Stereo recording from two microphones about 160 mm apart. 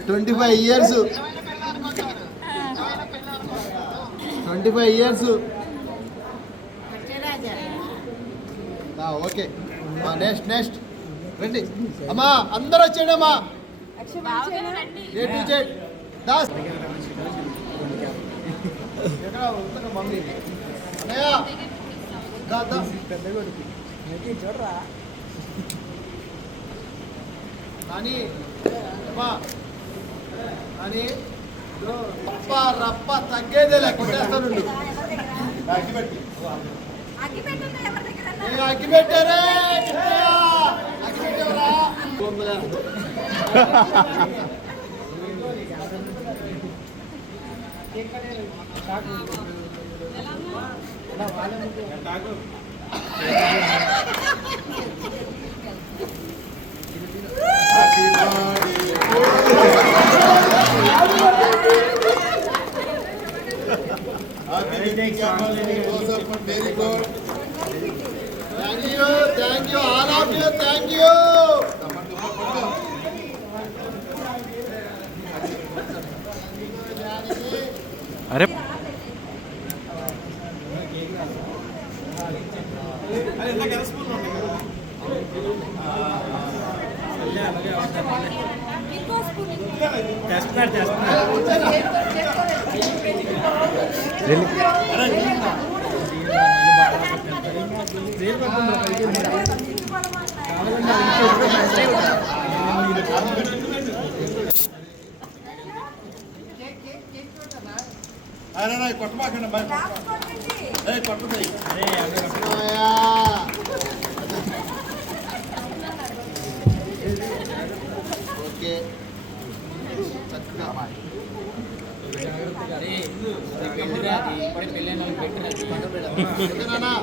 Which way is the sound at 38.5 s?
20° right (ahead or behind).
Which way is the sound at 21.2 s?
Centre (ahead or behind).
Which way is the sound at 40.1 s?
45° right (ahead or behind).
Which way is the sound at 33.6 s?
5° left (ahead or behind).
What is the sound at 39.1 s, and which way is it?
Speech, centre (ahead or behind).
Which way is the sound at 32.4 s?
20° right (ahead or behind).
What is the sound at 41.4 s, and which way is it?
Chatter, 25° right (ahead or behind).